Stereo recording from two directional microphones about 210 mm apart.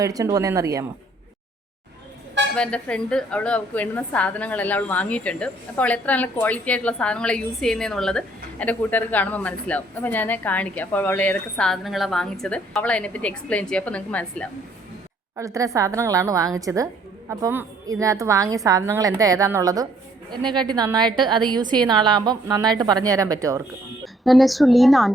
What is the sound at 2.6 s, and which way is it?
A woman's voice, 5° left (ahead or behind).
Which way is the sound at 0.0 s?
15° right (ahead or behind).